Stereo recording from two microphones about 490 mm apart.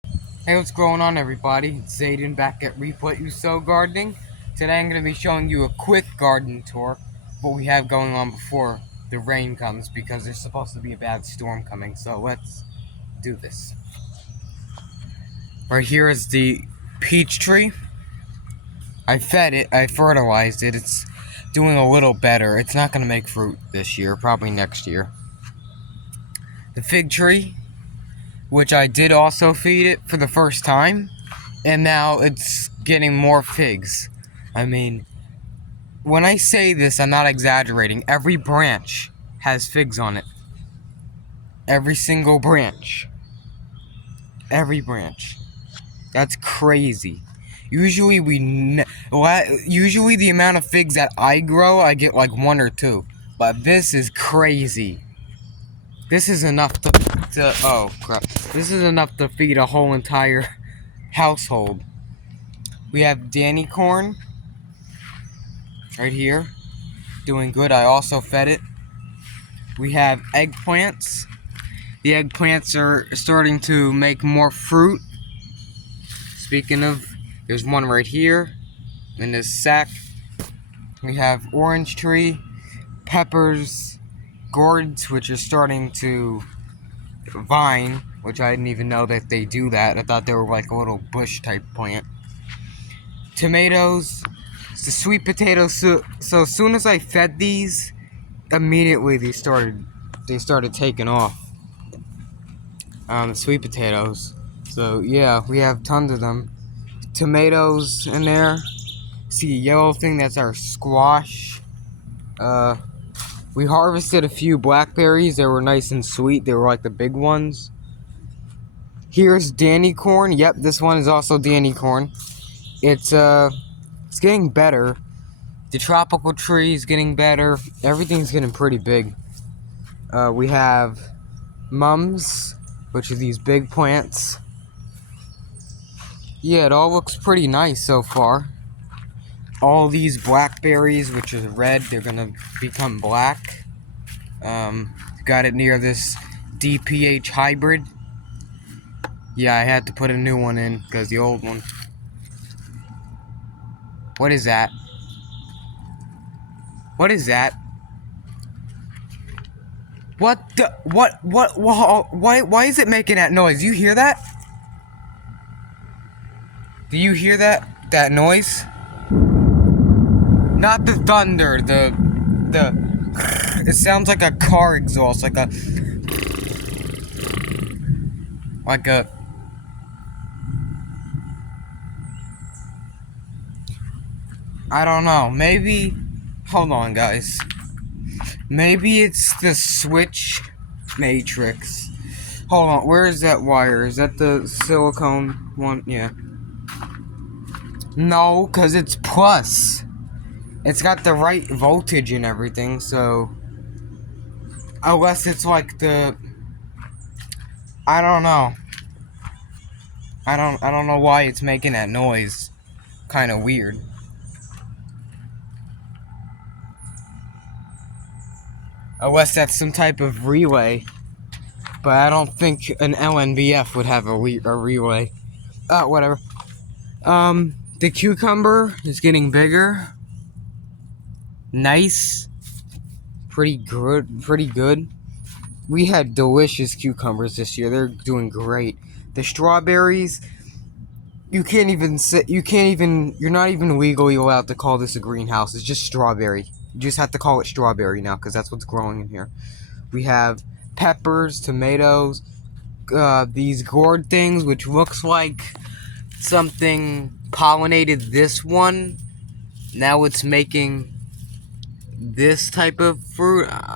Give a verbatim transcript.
Hey, what's going on, everybody? It's Zayden back at Reap What You Sow Gardening. Today I'm going to be showing you a quick garden tour of what we have going on before the rain comes, because there's supposed to be a bad storm coming, so let's do this. Right here is the peach tree. I fed it, I fertilized it, it's doing a little better. It's not going to make fruit this year, probably next year. The fig tree, which I did also feed it for the first time, and now it's getting more figs. I mean, when I say this, I'm not exaggerating. Every branch has figs on it. Every single branch. Every branch. That's crazy. Usually we, ne usually the amount of figs that I grow, I get like one or two. But this is crazy. This is enough to, to, oh crap, this is enough to feed a whole entire household. We have Danny corn, right here, doing good. I also fed it. We have eggplants. The eggplants are starting to make more fruit. Speaking of, there's one right here, in this sack. We have orange tree, peppers, gourds, which are starting to vine, which I didn't even know that they do that. I thought they were like a little bush type plant. Tomatoes, the sweet potatoes. So, so as soon as I fed these, immediately they started they started taking off. Um, sweet potatoes. So yeah, we have tons of them. Tomatoes in there. See a yellow thing? That's our squash. Uh. We harvested a few blackberries. They were nice and sweet. They were like the big ones. Here's Danny corn. Yep, this one is also Danny corn. It's uh, it's getting better. The tropical tree is getting better. Everything's getting pretty big. Uh, we have mums, which are these big plants. Yeah, it all looks pretty nice so far. All these blackberries, which are red, they're gonna become black. Um, got it near this D P H hybrid. Yeah, I had to put a new one in because the old one. What is that? What is that? What the? What? What? what why? Why is it making that noise? You hear that? Do you hear that? That noise? Not the thunder, the, the, it sounds like a car exhaust, like a, like a, I don't know, maybe, hold on guys, maybe it's the switch matrix. Hold on, where is that wire? Is that the silicone one? Yeah. No, because it's plus. It's got the right voltage and everything, so unless it's like the, I don't know. I don't I don't know why it's making that noise. Kind of weird. Unless that's some type of relay. But I don't think an L N B F would have a, a relay. Uh, whatever. Um, the cucumber is getting bigger. Nice, pretty good, pretty good. We had delicious cucumbers this year. They're doing great. The strawberries, you can't even sit. You can't even. You're not even legally allowed to call this a greenhouse. It's just strawberry. You just have to call it strawberry now because that's what's growing in here. We have peppers, tomatoes, uh, these gourd things, which looks like something pollinated this one. Now it's making this type of fruit.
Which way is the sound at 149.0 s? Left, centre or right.
Right.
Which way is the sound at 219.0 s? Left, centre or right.
Right.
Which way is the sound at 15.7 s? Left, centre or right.
Right.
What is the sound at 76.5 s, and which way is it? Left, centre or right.
Speech, right.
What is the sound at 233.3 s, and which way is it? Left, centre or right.
Speech, right.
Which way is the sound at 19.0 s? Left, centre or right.
Right.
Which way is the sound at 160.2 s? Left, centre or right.
Right.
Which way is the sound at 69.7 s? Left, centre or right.
Right.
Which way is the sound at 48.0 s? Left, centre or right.
Right.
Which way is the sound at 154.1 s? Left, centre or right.
Right.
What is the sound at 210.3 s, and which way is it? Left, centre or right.
Speech, right.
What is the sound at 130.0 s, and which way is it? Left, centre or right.
Speech, right.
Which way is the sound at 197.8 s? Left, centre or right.
Right.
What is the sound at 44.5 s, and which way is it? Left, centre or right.
Speech, right.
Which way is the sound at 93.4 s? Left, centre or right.
Right.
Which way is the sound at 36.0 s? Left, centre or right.
Right.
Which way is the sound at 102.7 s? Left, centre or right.
Right.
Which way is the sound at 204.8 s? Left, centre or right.
Right.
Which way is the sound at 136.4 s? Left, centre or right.
Right.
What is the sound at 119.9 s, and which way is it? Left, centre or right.
Speech, right.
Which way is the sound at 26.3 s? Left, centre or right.
Right.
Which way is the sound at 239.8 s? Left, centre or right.
Right.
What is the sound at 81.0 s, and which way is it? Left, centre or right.
Speech, right.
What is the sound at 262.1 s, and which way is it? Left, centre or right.
Speech, right.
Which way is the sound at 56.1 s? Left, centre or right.
Right.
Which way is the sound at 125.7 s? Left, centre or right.
Right.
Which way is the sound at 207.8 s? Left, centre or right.
Right.